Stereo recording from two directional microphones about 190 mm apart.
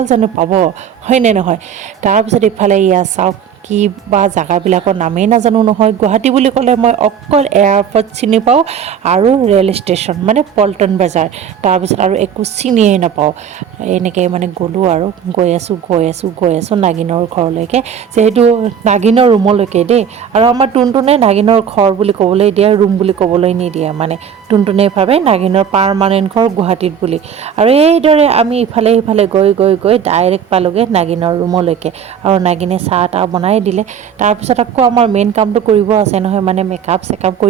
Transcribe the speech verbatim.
জানো পাব হয়নে নহয়। তাৰপিছত ইফালে এয়া চাওক কি বা জেগাবিলাকৰ নামেই নাজানো নহয়। গুৱাহাটী বুলি ক'লে মই অকল এয়াৰপৰ্ট চিনি পাওঁ আৰু ৰেল ষ্টেচন মানে পল্টন বজাৰ, তাৰপিছত আৰু একো চিনিয়েই নাপাওঁ। এনেকৈ মানে গ'লোঁ আৰু গৈ আছোঁ গৈ আছোঁ গৈ আছোঁ নাগিনৰ ঘৰলৈকে, যিহেতু নাগিনৰ ৰুমলৈকে দেই। আৰু আমাৰ টুনটুনে নাগিনৰ ঘৰ বুলি ক'বলৈ দিয়ে, ৰুম বুলি ক'বলৈ নিদিয়ে, মানে টুনটুনে ভাবে নাগিনৰ পাৰ্মানেণ্ট ঘৰ গুৱাহাটীত বুলি। আৰু এইদৰে আমি ইফালে সিফালে গৈ গৈ গৈ ডাইৰেক্ট পালোঁগৈ নাগিনৰ ৰুমলৈকে, আৰু নাগিনে চাহ তাহ বনাই দিলে। তাৰপিছত আকৌ আমাৰ মেইন কামটো কৰিব আছে নহয়, মানে মেকআপ চেকআপ কৰি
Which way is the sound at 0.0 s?
40° right (ahead or behind).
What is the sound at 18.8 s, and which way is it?
A woman's voice, 35° right (ahead or behind).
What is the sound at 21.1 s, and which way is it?
A woman's voice, 35° right (ahead or behind).